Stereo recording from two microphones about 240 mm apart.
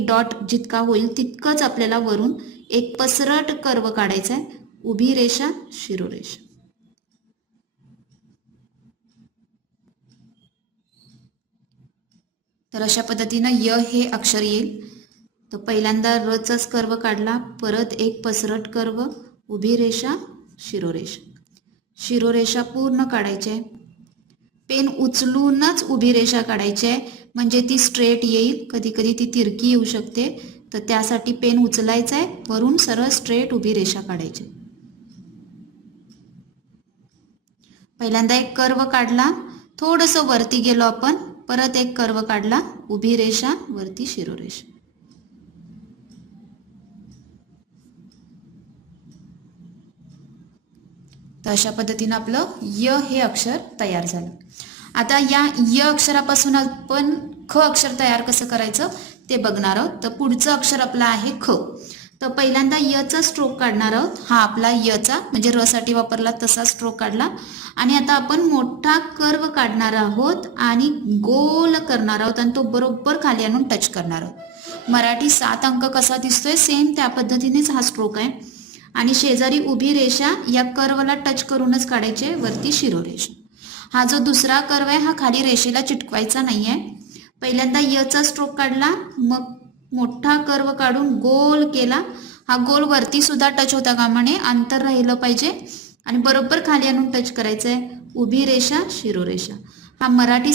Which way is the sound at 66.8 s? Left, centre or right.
Right.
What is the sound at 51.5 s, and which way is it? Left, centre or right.
A woman's voice, right.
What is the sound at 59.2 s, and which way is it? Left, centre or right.
A woman's voice, right.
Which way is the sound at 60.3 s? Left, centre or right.
Right.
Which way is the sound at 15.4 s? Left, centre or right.
Right.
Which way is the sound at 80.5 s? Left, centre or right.
Right.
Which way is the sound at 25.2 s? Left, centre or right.
Right.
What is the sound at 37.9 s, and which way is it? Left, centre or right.
A woman's voice, right.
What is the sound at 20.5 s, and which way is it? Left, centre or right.
A woman's voice, right.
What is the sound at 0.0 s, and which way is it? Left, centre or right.
A woman's voice, right.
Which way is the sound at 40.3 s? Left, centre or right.
Right.